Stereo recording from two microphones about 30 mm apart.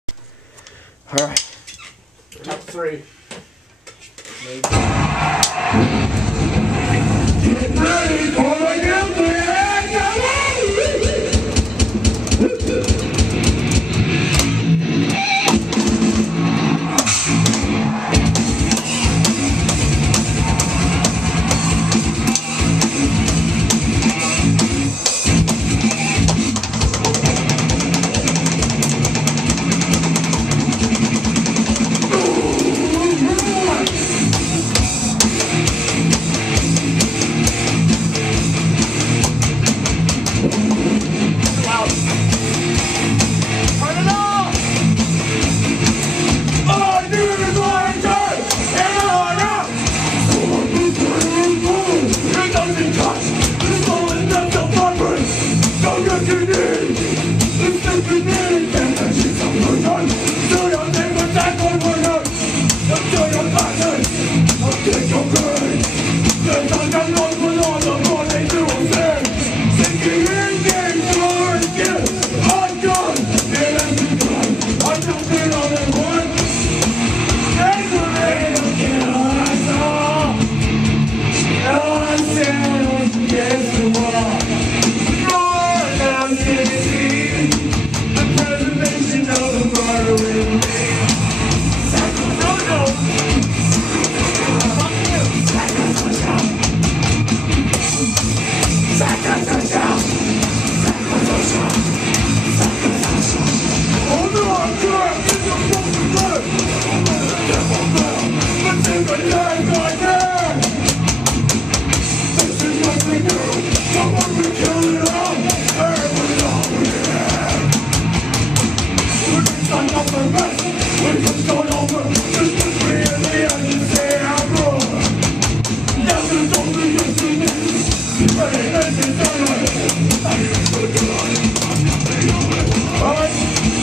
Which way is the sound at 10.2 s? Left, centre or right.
Centre.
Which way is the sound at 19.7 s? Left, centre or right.
Centre.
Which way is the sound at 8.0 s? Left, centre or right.
Centre.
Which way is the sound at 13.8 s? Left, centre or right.
Centre.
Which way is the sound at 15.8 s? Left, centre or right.
Centre.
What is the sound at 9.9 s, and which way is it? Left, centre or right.
Music, centre.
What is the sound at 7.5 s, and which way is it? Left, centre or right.
Music, centre.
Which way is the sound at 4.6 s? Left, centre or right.
Centre.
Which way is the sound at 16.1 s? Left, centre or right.
Centre.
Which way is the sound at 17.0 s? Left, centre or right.
Right.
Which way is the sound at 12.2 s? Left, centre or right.
Centre.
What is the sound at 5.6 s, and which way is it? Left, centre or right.
Vehicle, centre.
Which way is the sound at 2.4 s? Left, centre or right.
Centre.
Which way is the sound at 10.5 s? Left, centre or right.
Centre.